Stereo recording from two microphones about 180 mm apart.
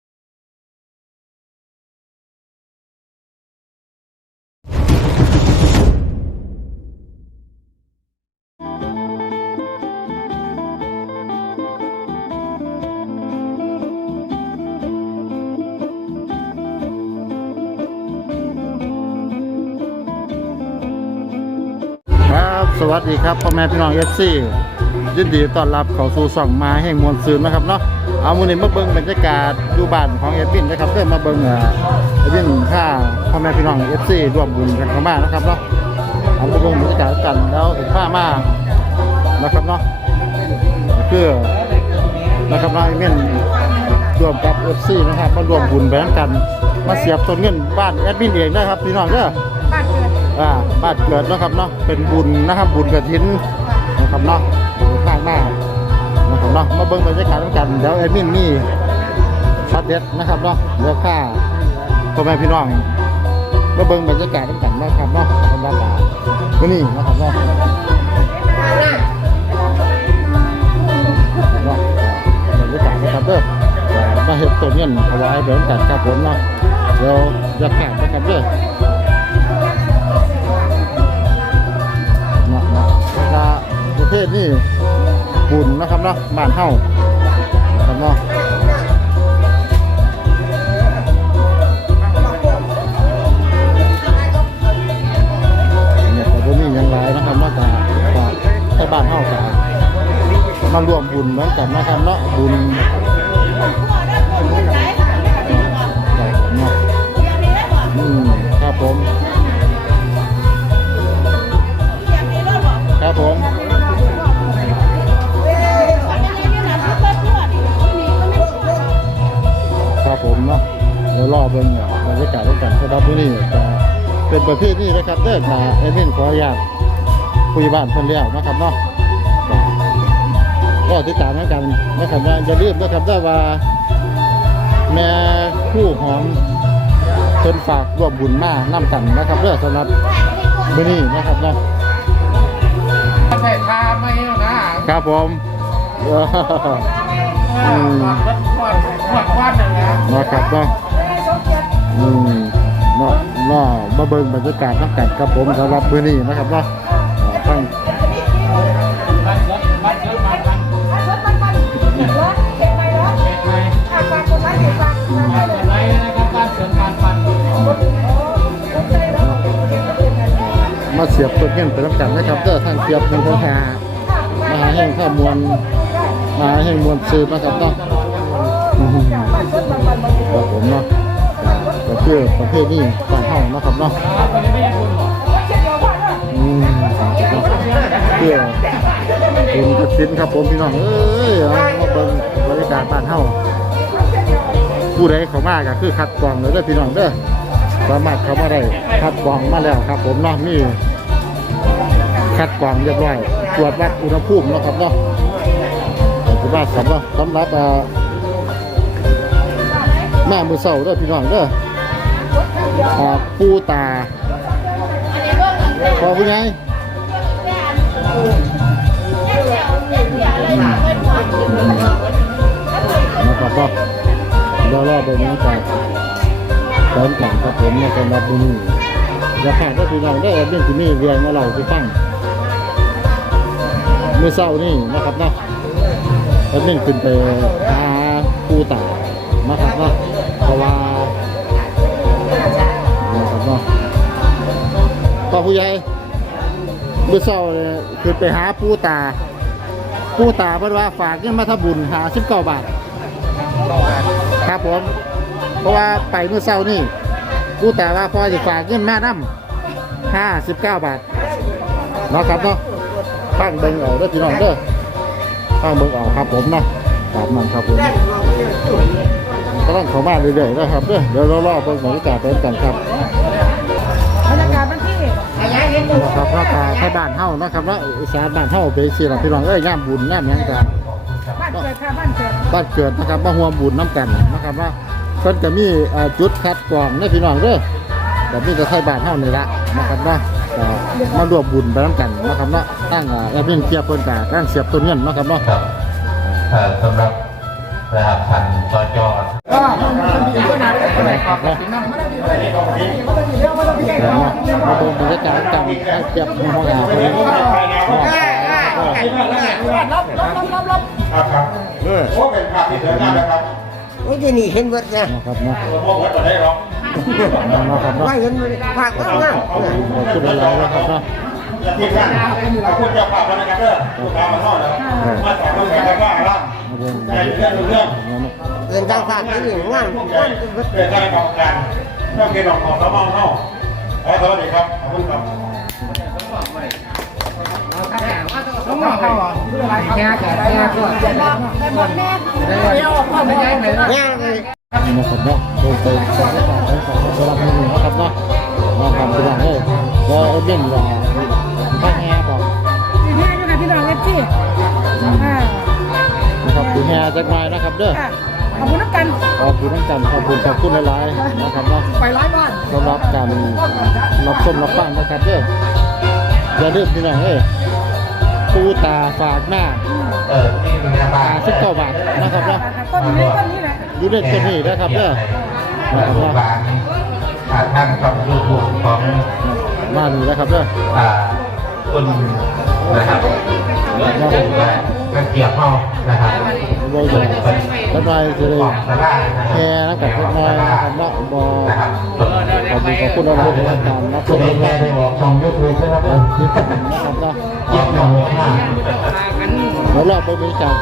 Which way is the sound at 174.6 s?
25° right (ahead or behind).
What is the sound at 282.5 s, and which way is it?
Speech, 20° right (ahead or behind).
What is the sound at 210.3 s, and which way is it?
Speech, 25° right (ahead or behind).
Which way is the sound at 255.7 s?
20° right (ahead or behind).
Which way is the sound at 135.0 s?
30° right (ahead or behind).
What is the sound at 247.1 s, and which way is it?
Speech, 25° right (ahead or behind).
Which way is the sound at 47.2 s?
10° right (ahead or behind).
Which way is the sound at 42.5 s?
15° right (ahead or behind).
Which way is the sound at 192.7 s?
20° right (ahead or behind).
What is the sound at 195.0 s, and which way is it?
Speech, 10° right (ahead or behind).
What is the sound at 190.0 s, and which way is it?
Speech, 20° right (ahead or behind).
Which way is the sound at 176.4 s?
25° right (ahead or behind).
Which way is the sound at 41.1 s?
10° right (ahead or behind).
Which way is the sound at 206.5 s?
20° right (ahead or behind).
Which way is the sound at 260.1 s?
15° right (ahead or behind).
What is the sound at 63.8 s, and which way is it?
Speech, 20° right (ahead or behind).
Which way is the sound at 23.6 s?
10° right (ahead or behind).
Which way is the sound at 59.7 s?
20° right (ahead or behind).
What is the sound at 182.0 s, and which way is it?
Speech, 20° right (ahead or behind).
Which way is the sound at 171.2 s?
15° right (ahead or behind).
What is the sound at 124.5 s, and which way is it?
Music, 40° right (ahead or behind).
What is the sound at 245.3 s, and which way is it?
A man's voice, 30° right (ahead or behind).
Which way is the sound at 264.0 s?
25° right (ahead or behind).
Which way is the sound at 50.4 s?
10° right (ahead or behind).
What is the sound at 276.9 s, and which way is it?
Speech, 20° right (ahead or behind).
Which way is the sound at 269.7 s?
15° right (ahead or behind).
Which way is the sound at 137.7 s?
25° right (ahead or behind).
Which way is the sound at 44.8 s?
15° right (ahead or behind).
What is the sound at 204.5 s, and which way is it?
Speech, 25° right (ahead or behind).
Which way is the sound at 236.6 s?
30° right (ahead or behind).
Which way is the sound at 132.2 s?
35° right (ahead or behind).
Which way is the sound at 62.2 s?
10° right (ahead or behind).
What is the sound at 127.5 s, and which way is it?
Speech, 25° right (ahead or behind).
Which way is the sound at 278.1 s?
35° right (ahead or behind).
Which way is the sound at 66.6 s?
20° right (ahead or behind).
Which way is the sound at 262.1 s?
20° right (ahead or behind).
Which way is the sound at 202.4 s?
5° right (ahead or behind).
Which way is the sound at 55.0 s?
20° right (ahead or behind).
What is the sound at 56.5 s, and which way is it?
Speech, 10° right (ahead or behind).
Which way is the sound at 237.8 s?
30° right (ahead or behind).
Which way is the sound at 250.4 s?
25° right (ahead or behind).